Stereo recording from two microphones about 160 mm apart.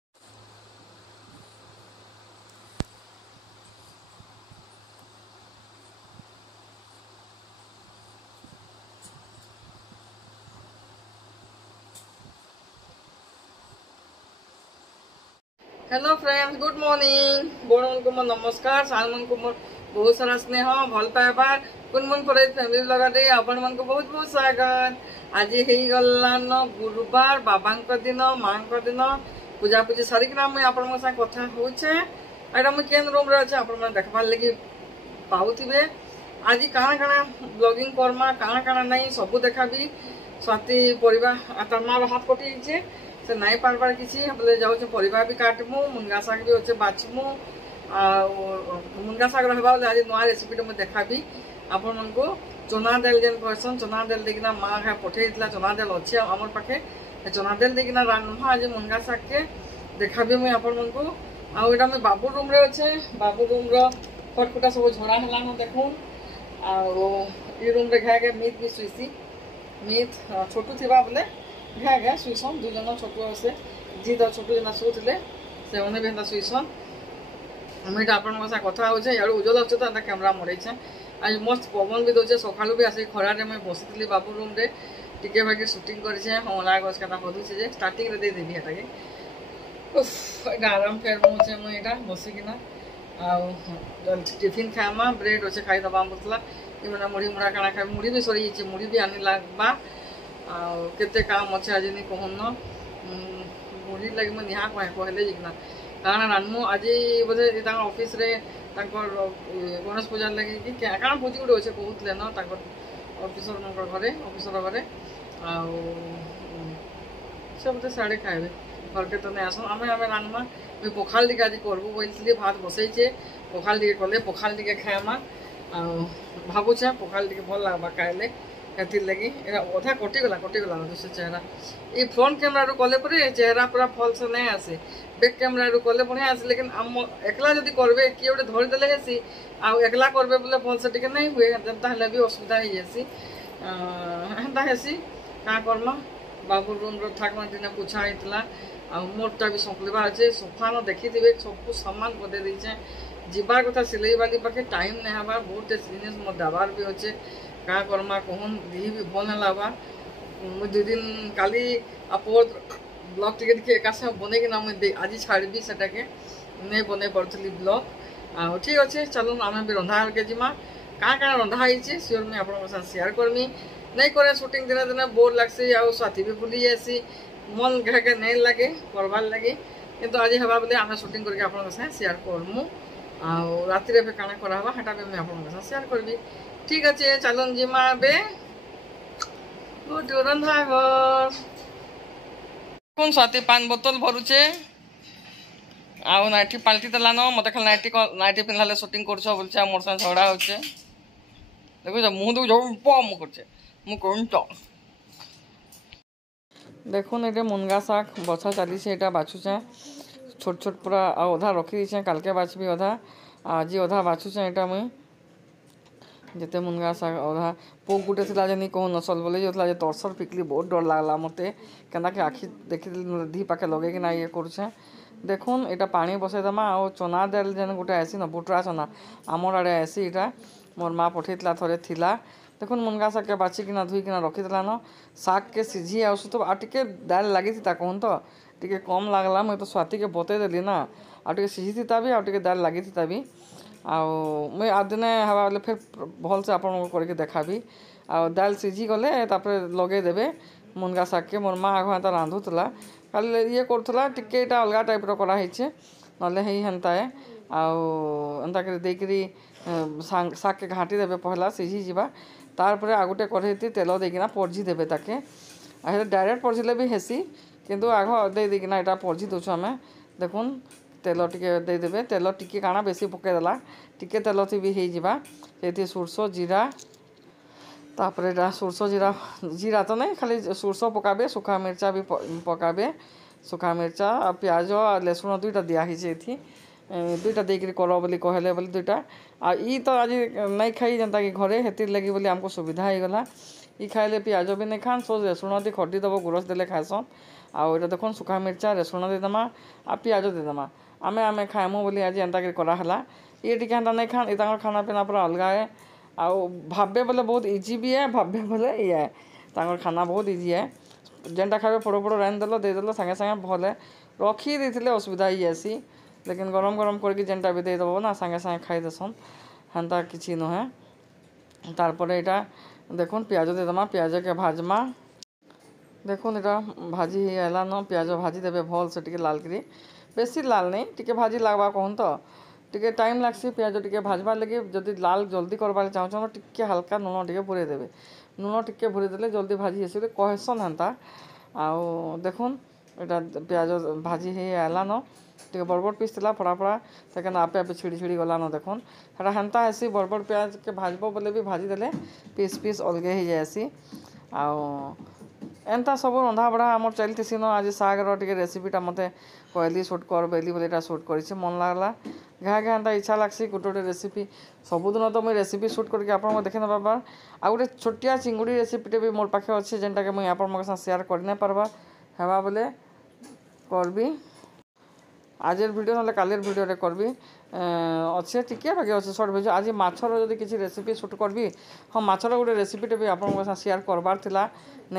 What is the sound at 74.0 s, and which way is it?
Speech, 15° right (ahead or behind).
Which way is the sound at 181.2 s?
Centre (ahead or behind).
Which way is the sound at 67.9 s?
5° right (ahead or behind).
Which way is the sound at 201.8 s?
5° right (ahead or behind).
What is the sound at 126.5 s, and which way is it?
Speech, 5° left (ahead or behind).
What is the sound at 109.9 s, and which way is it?
A man's voice, 5° right (ahead or behind).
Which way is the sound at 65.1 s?
40° left (ahead or behind).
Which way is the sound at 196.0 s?
5° right (ahead or behind).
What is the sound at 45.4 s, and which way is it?
Speech, 10° right (ahead or behind).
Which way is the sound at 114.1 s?
5° right (ahead or behind).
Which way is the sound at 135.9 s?
5° right (ahead or behind).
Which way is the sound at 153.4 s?
5° right (ahead or behind).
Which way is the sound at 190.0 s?
5° right (ahead or behind).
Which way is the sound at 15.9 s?
5° right (ahead or behind).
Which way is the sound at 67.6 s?
5° right (ahead or behind).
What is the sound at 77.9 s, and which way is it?
A man's voice, centre (ahead or behind).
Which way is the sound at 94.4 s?
Centre (ahead or behind).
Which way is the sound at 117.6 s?
5° right (ahead or behind).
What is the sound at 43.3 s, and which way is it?
Speech, 15° right (ahead or behind).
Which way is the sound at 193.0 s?
10° right (ahead or behind).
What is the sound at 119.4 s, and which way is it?
A man's voice, 5° right (ahead or behind).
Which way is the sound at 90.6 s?
Centre (ahead or behind).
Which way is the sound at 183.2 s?
Centre (ahead or behind).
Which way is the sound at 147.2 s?
5° right (ahead or behind).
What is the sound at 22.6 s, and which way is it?
Speech, 10° right (ahead or behind).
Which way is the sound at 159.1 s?
Centre (ahead or behind).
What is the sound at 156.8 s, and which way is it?
A woman's voice, 5° right (ahead or behind).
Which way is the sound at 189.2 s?
Centre (ahead or behind).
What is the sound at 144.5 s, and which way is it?
A man's voice, 5° right (ahead or behind).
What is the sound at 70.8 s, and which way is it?
A woman's voice, 15° right (ahead or behind).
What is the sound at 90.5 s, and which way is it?
A man's voice, centre (ahead or behind).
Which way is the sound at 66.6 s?
10° left (ahead or behind).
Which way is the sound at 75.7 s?
5° right (ahead or behind).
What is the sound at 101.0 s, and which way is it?
Speech, 5° right (ahead or behind).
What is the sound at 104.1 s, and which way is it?
A man's voice, 5° right (ahead or behind).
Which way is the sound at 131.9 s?
Centre (ahead or behind).